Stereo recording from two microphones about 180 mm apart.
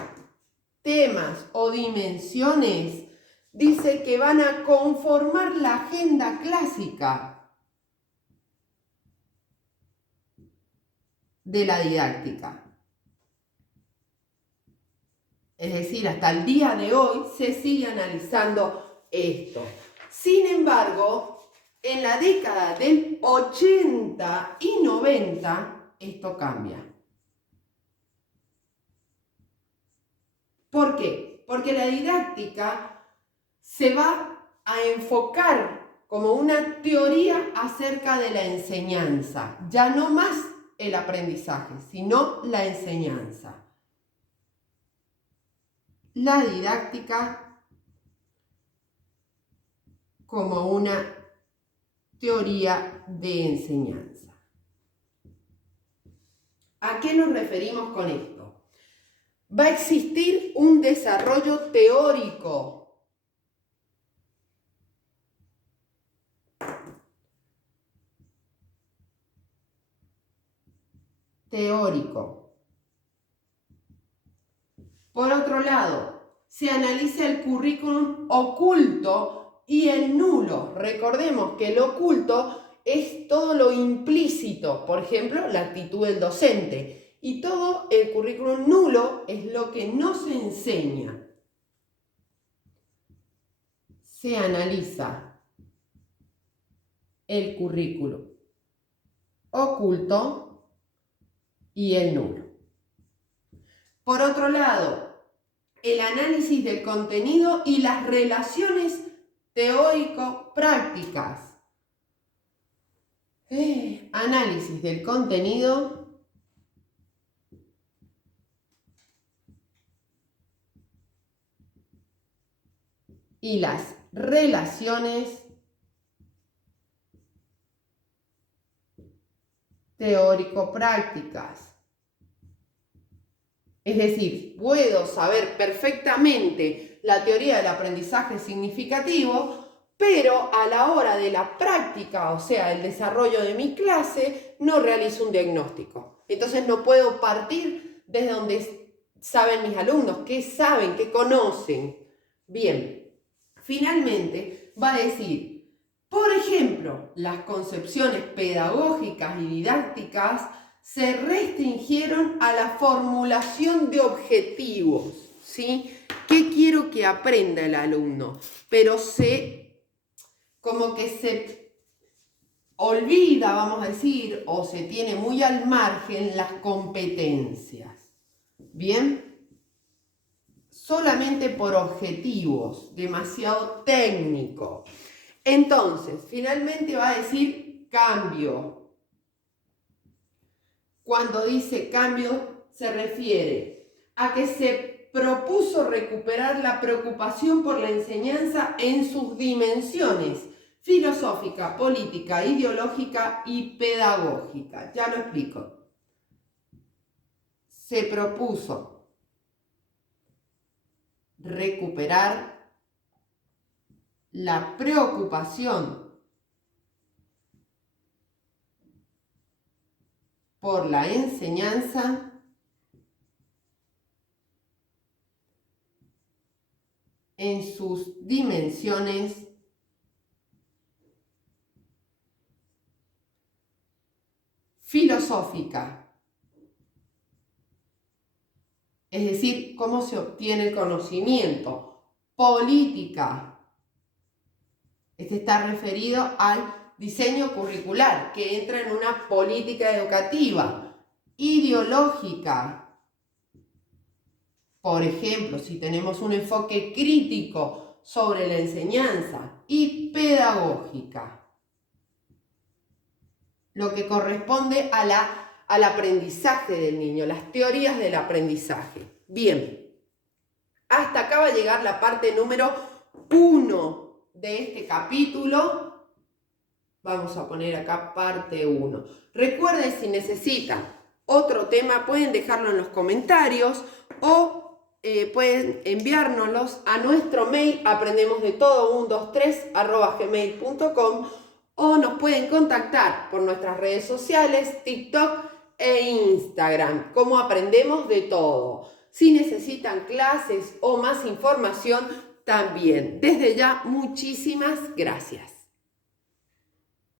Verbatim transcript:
temas o dimensiones, dice que van a conformar la agenda clásica de la didáctica. Es decir, hasta el día de hoy se sigue analizando esto. Sin embargo, en la década del ochenta y noventa, esto cambia. ¿Por qué? Porque la didáctica se va a enfocar como una teoría acerca de la enseñanza. Ya no más el aprendizaje, sino la enseñanza. La didáctica como una teoría de enseñanza. ¿A qué nos referimos con esto? Va a existir un desarrollo teórico teórico. Por otro lado, se analiza el currículum oculto y el nulo. Recordemos que el oculto es todo lo implícito, por ejemplo, la actitud del docente. Y todo el currículum nulo es lo que no se enseña. Se analiza el currículum oculto y el nulo. Por otro lado, el análisis del contenido y las relaciones teórico-prácticas. Eh, análisis del contenido y las relaciones teórico-prácticas. Es decir, puedo saber perfectamente la teoría del aprendizaje significativo, pero a la hora de la práctica, o sea, el desarrollo de mi clase, no realizo un diagnóstico. Entonces no puedo partir desde donde saben mis alumnos, qué saben, qué conocen. Bien, finalmente va a decir, por ejemplo, las concepciones pedagógicas y didácticas se restringieron a la formulación de objetivos, ¿sí? ¿Qué quiero que aprenda el alumno? Pero se, como que se olvida, vamos a decir, o se tiene muy al margen las competencias. ¿Bien? Solamente por objetivos, demasiado técnico. Entonces, finalmente va a decir cambio. Cuando dice cambio, se refiere a que se propuso recuperar la preocupación por la enseñanza en sus dimensiones filosófica, política, ideológica y pedagógica. Ya lo explico. Se propuso recuperar la preocupación por la enseñanza en sus dimensiones filosófica, es decir, cómo se obtiene el conocimiento, política. Este está referido al diseño curricular, que entra en una política educativa, ideológica. Por ejemplo, si tenemos un enfoque crítico sobre la enseñanza, y pedagógica, lo que corresponde a la, al aprendizaje del niño, las teorías del aprendizaje. Bien, hasta acá va a llegar la parte número uno de este capítulo. Vamos a poner acá parte uno. Recuerden, si necesitan otro tema, pueden dejarlo en los comentarios o eh, pueden enviárnoslos a nuestro mail aprendemosdetodo uno dos tres arroba gmail punto com, o nos pueden contactar por nuestras redes sociales, TikTok e Instagram, como Aprendemos de Todo. Si necesitan clases o más información, también. Desde ya, muchísimas gracias.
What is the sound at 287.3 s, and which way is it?
Speech, 45° left (ahead or behind).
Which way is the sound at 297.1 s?
45° left (ahead or behind).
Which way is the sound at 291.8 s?
55° left (ahead or behind).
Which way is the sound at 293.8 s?
40° left (ahead or behind).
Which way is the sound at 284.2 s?
65° left (ahead or behind).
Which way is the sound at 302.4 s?
75° left (ahead or behind).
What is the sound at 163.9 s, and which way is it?
Speech, 50° left (ahead or behind).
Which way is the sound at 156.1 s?
30° left (ahead or behind).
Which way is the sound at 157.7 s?
30° left (ahead or behind).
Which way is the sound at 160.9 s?
30° left (ahead or behind).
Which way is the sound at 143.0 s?
40° left (ahead or behind).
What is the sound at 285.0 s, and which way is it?
A woman's voice, 60° left (ahead or behind).